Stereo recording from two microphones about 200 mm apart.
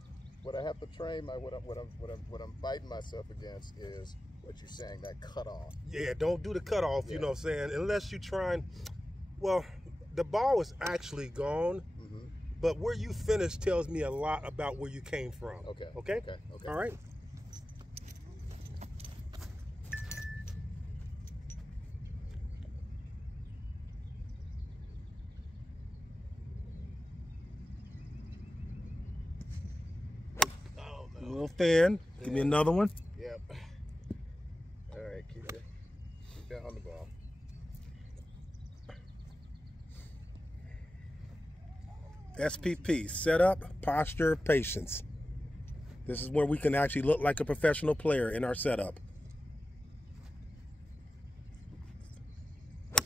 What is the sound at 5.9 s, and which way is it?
Speech, centre (ahead or behind).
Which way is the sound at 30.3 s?
Centre (ahead or behind).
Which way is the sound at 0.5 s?
20° left (ahead or behind).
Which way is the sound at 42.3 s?
5° left (ahead or behind).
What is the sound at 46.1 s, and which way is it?
A man's voice, 10° left (ahead or behind).